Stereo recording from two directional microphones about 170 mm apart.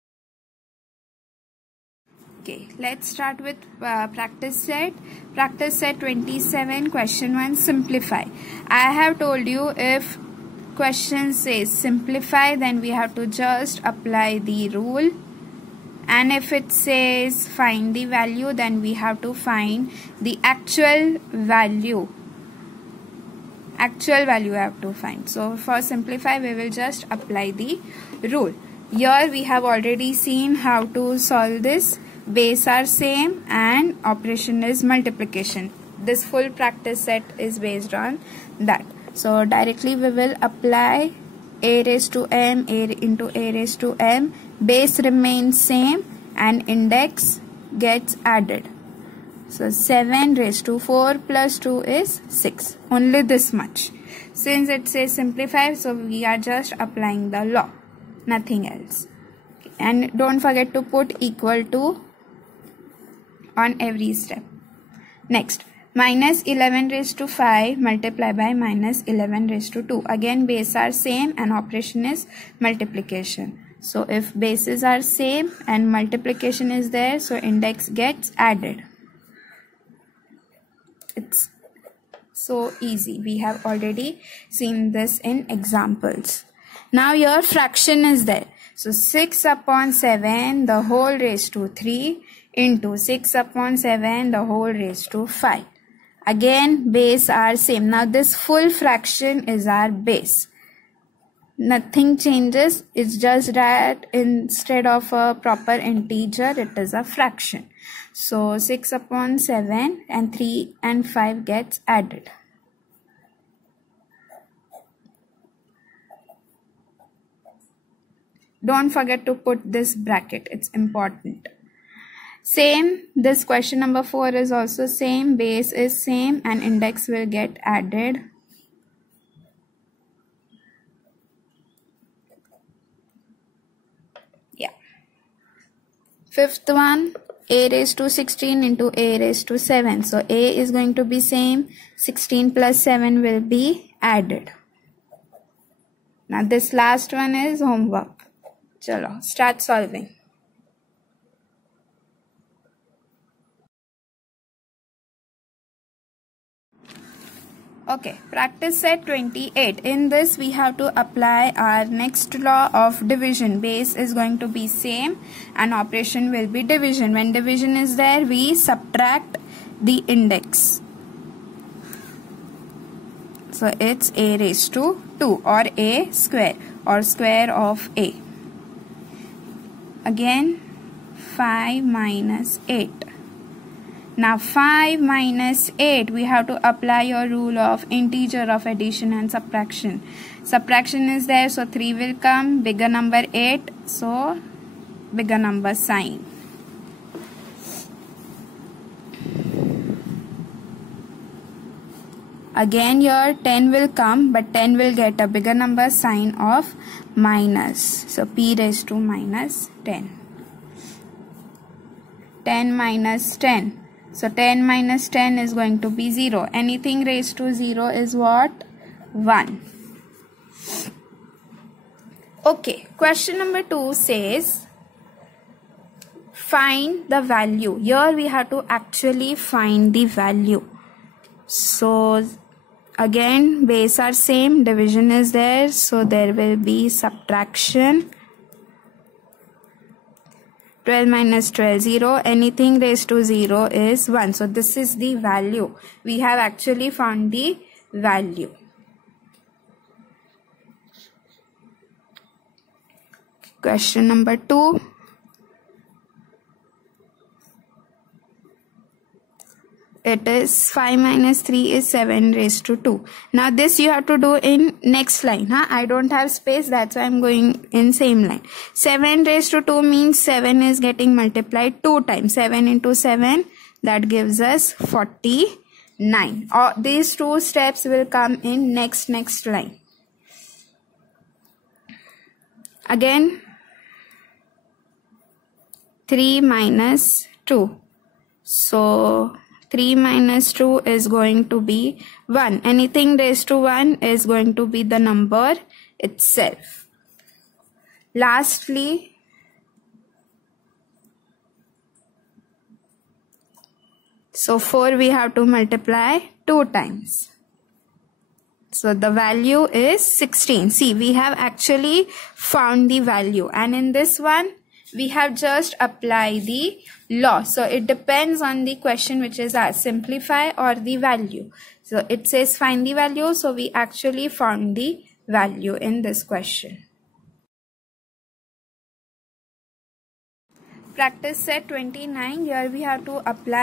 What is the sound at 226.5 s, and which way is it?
A woman's voice, 10° left (ahead or behind).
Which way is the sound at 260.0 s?
35° left (ahead or behind).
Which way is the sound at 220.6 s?
Centre (ahead or behind).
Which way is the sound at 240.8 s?
35° left (ahead or behind).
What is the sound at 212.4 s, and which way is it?
A woman's voice, centre (ahead or behind).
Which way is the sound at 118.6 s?
15° left (ahead or behind).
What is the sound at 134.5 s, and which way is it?
Whispering, 5° left (ahead or behind).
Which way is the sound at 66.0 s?
5° left (ahead or behind).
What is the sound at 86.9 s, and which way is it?
A woman's voice, 35° left (ahead or behind).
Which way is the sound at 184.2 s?
Centre (ahead or behind).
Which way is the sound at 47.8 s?
15° left (ahead or behind).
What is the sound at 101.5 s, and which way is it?
A woman's voice, 15° left (ahead or behind).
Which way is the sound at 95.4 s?
20° left (ahead or behind).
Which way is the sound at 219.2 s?
10° right (ahead or behind).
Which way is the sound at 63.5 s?
Centre (ahead or behind).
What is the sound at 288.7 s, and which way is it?
Speech, 35° left (ahead or behind).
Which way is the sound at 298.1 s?
10° left (ahead or behind).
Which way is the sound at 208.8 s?
5° left (ahead or behind).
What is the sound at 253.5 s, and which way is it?
Speech, 40° left (ahead or behind).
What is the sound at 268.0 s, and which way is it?
Speech, 35° left (ahead or behind).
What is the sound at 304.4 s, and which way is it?
Speech, 35° left (ahead or behind).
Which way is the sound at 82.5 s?
5° left (ahead or behind).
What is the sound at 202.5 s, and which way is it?
A woman's voice, 30° left (ahead or behind).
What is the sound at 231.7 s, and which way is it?
A woman's voice, 40° left (ahead or behind).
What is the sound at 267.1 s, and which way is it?
Speech, 40° left (ahead or behind).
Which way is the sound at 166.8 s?
30° left (ahead or behind).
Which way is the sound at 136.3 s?
25° left (ahead or behind).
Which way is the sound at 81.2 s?
10° left (ahead or behind).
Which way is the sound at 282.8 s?
30° left (ahead or behind).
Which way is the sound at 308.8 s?
35° left (ahead or behind).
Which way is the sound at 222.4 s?
5° left (ahead or behind).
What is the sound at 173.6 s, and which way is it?
A woman's voice, 35° left (ahead or behind).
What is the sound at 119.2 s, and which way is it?
A woman's voice, 10° left (ahead or behind).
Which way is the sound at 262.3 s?
35° left (ahead or behind).